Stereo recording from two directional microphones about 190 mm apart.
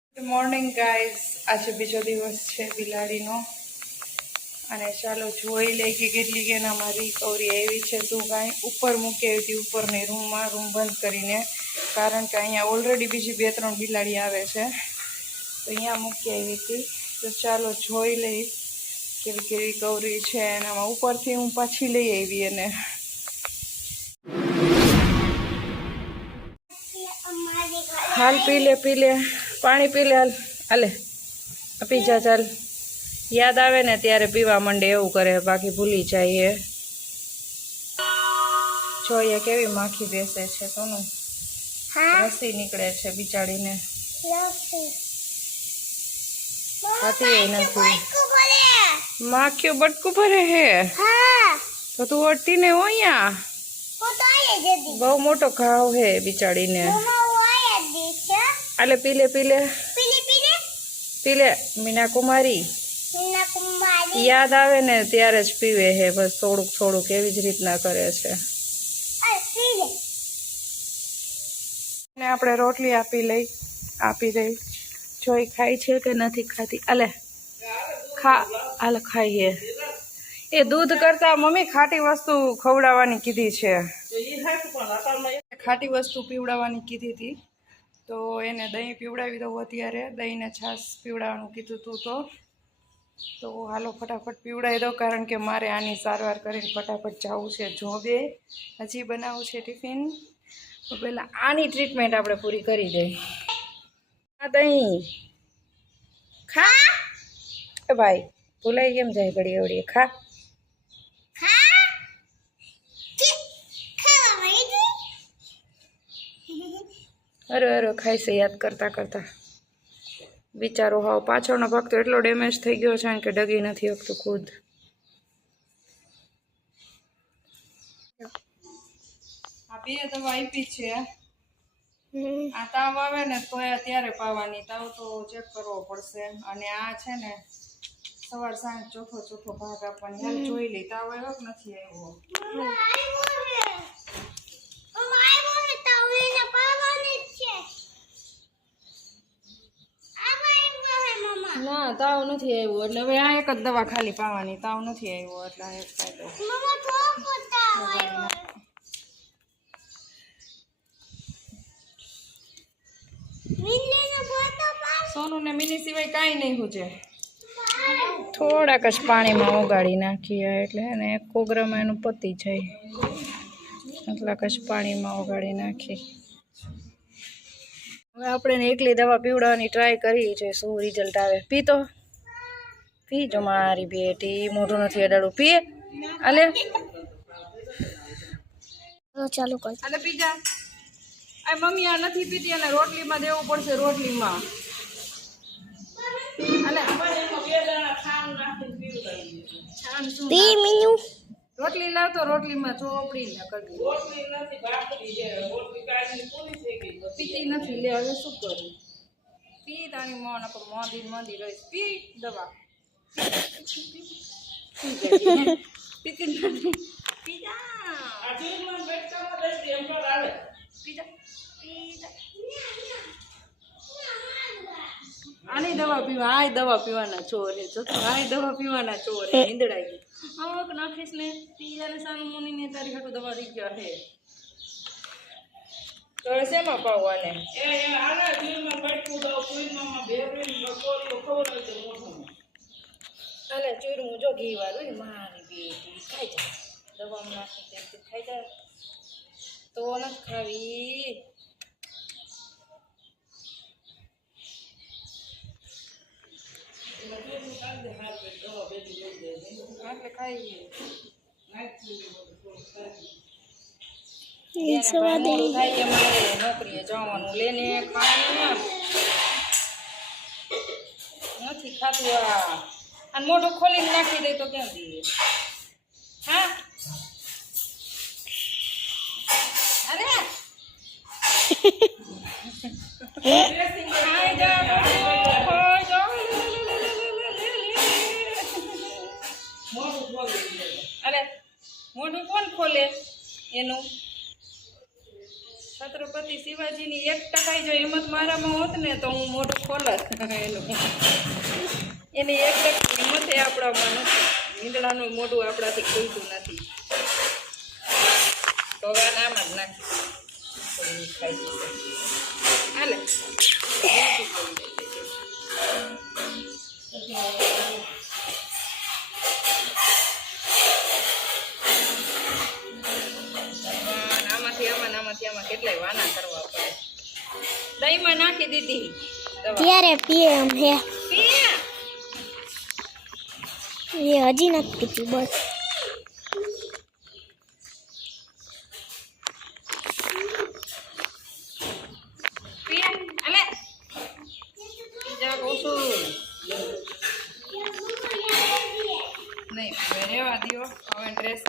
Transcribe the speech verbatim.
Good morning guys, આજે બીજો દિવસ છે બિલાડીનો અને ચાલો જોઈ લઈ કે કેટલી કે ના મારી કૌરી આવી છે. તું કાંઈ ઉપર મૂકી આવી હતી ઉપરની રૂમમાં, રૂમ બંધ કરીને, કારણ કે અહીંયા ઓલરેડી બીજી બે ત્રણ બિલાડી આવે છે તો અહીંયા મૂકી આવી હતી. તો ચાલો જોઈ લઈ કેવી કેવી કૌરી છે. એનામાં ઉપરથી હું પાછી લઈ આવી એને. હાલ પી લે પી લે પાણી પી લે. હાલ હાલે પી જા ચાલ. યાદ આવે ને ત્યારે પીવા માંડે એવું કરે, બાકી ભૂલી જાય. જોઈએ કેવી માખી બેસે છે. કોનું રસી નીકળે છે બિચારીને. ખાતી નથી. માખીઓ બટકું ભરે હે તો તું અટતી ને હો. અહીંયા બહુ મોટો ઘાવ હે બિચારીને. આલે પીલે પીલે પીલે. મીના કુમારી યાદ આવે ને ત્યારે જ પીવે હે, બસ થોડુંક થોડુંક એવી જ રીતના કરે છે. ને આપણે રોટલી આપી લઈ આપી દઈ. જોઈ ખાય છે કે નથી ખાતી. આલે ખા. આલે ખાઈએ. એ દૂધ કરતા મમ્મી ખાટી વસ્તુ ખવડાવવાની કીધી છે. ખાટી વસ્તુ પીવડાવવાની કીધી હતી તો એને દહીં પીવડાવી દઉં. અત્યારે દહીંને છાશ પીવડાવવાનું કીધું હતું તો તો હાલો ફટાફટ પીવડાવી દો, કારણ કે મારે આની સારવાર કરીને ફટાફટ જવું છે જોબે. હજી બનાવવું છે ટિફિન, તો પહેલાં આની ટ્રીટમેન્ટ આપણે પૂરી કરી દઈએ. આ દહીં ખા ભાઈ, ભૂલાઈ કેમ જાય ઘડી એવડી. ખા અરે અરે ખાય છે યાદ કરતા કરતા. બિચારો હાવ પાછળનો ભાગ તો એટલો ડેમેજ થઈ ગયો છે કે ડગી નથી શકતું ખુદ. આ બે દવા આપી છે. આ તાવ આવે ને તો ત્યારે પાવાની. તાવ તો ચેક કરવો પડશે. અને આ છે ને સવાર સાંજ ચોથો ચોથો ભાગ આપવાની. હાલ જોઈ લઈ તાવ આવ્યો કે નથી આવ્યો. ના તાવ નથી આવ્યો એટલે હવે આ એક જ દવા ખાલી પાવાની. તાવ નથી આવ્યો એટલે આ એક ફાયદો. સોનું ને મિની સિવાય કાંઈ નહીં હુજે. થોડાક જ પાણીમાં ઓગાળી નાખીએ એટલે એને એક કોગરામાં એનું પતી જાય. એટલાક જ પાણીમાં ઓગાળી નાખી. હવે આપણે એકલી દવા પીવડાવવાની ટ્રાય કરી છે, શું રિઝલ્ટ આવે. પી તો પી જો મારી બેટી, મોઢું નથી અડાડું. પીએ અલે ચાલુ કર. અલે પી જા. આ મમ્મી આ નથી પીતી અને રોટલીમાં દેવું પડશે રોટલીમાં અને રોટલી લાવતો રોટલીમાં ચોપડી ને કરી રોટલી નથી ભાખરી છે રોટલી કાઢી પૂરી થઈ ગઈ પીતી નથી લે હવે શું કરું પી તારી મોન પર મોંદી મોંદી રહીશ પી દવા પી જાય પીતી નથી પીજા આ જીવનમાં બેઠામાં દસ એમ પર આવે પીજા પીજા આની દવા પીવા આય દવા પીવાના ચોરે જો તો આય દવા પીવાના ચોરે નીંદડાઈ આવક નાખીશ લે પીજાને સાનું મુની ને તારી હાટુ દવા દઈ ગયા હે તો શેમાં પાવવાને એ એ આના જીવમાં બટકું દો કુઈમાં ભેગરી બકોરી ખવડાવી તો મોઠું આલે ચૂરમું જો ઘી વાળું ને મારી બેટી ખાઈ જા દવામાં નાખી દે ખાઈ જા તો નથી ખાવી નોકરીએ જવાનું લેને ખાવાનું નથી ખાતું આ અને મોઢું ખોલીને નાખી દે તો કેમ દઈએ હા અરે ખાઈ જા અરે મોઢું કોણ ખોલે એનું છત્રપતિ શિવાજીની એક ટકાઈ જો હિંમત મારામાં હોત ને તો હું મોઢું ખોલત એનું એની એક ટકા હિંમત એ આપણામાં નથી નીંદડાનું મોઢું આપણાથી ખુલતું નથી તો હવે આમાં જ નાખી ખાઈ હાલે આમાં કેટલાય વાના કરવા પડે દહીંમાં નાખી દીધી ત્યારે પીએ એમ હે પીએ એ હજી નથી પીતી બસ પીએ અલે જા ઓછું નહીં રહેવા દો હવે ડ્રેસ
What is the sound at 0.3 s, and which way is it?
Speech, centre (ahead or behind).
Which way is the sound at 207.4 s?
15° right (ahead or behind).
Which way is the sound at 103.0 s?
5° left (ahead or behind).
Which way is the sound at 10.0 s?
10° left (ahead or behind).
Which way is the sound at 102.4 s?
25° left (ahead or behind).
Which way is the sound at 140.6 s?
Centre (ahead or behind).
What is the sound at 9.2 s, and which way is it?
Speech, centre (ahead or behind).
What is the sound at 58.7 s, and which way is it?
Speech, 10° right (ahead or behind).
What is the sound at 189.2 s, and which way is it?
Speech, centre (ahead or behind).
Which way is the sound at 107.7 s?
15° right (ahead or behind).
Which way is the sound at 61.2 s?
15° right (ahead or behind).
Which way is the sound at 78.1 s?
Centre (ahead or behind).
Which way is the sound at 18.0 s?
Centre (ahead or behind).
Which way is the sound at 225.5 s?
10° right (ahead or behind).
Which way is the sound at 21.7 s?
5° right (ahead or behind).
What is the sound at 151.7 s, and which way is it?
A woman's voice, 10° right (ahead or behind).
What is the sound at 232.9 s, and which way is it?
Speech, 10° right (ahead or behind).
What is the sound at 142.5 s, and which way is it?
A woman's voice, 10° right (ahead or behind).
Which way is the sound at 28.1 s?
10° right (ahead or behind).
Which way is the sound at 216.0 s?
20° right (ahead or behind).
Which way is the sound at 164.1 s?
20° left (ahead or behind).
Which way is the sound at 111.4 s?
70° right (ahead or behind).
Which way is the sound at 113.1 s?
70° right (ahead or behind).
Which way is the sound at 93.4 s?
5° left (ahead or behind).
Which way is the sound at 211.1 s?
10° right (ahead or behind).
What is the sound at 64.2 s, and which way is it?
Speech, 5° right (ahead or behind).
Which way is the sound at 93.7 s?
5° right (ahead or behind).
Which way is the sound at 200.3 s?
Centre (ahead or behind).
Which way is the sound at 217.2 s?
10° right (ahead or behind).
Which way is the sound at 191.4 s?
10° right (ahead or behind).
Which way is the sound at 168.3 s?
Centre (ahead or behind).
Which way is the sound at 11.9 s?
Centre (ahead or behind).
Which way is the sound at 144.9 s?
55° right (ahead or behind).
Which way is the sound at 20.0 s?
Centre (ahead or behind).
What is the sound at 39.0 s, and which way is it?
Speech, centre (ahead or behind).